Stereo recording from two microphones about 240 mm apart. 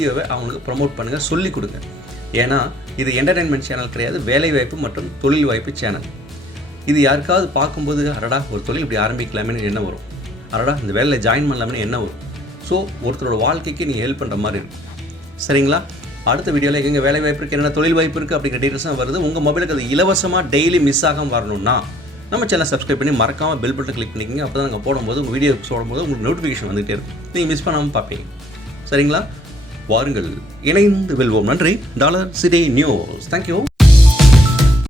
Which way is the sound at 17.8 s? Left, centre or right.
Right.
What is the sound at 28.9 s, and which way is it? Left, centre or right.
A man's voice, right.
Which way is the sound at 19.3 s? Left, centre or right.
Right.